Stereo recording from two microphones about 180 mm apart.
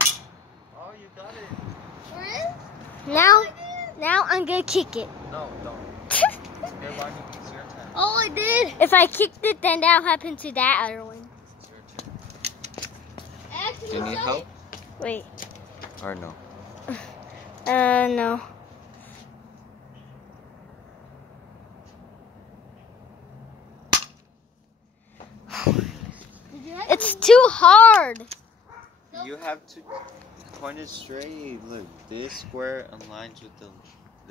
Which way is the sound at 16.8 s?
5° left (ahead or behind).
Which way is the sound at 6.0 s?
10° left (ahead or behind).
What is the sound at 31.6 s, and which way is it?
Speech, 25° right (ahead or behind).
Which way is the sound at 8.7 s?
10° left (ahead or behind).